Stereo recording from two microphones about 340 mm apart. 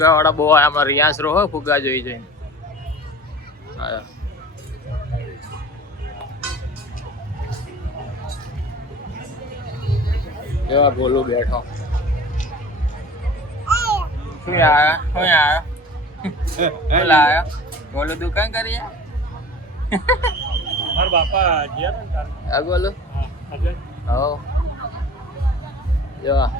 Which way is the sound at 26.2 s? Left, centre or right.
Centre.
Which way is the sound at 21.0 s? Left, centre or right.
Right.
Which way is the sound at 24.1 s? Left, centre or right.
Centre.